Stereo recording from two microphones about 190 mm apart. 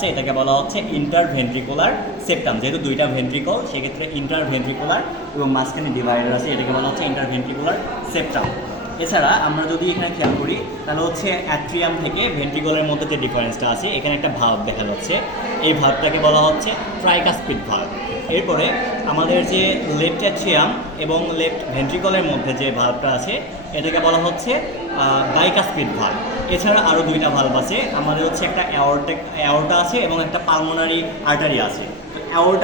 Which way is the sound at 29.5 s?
35° left (ahead or behind).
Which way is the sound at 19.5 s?
35° left (ahead or behind).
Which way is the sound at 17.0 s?
40° left (ahead or behind).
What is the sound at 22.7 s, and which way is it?
Speech, 40° left (ahead or behind).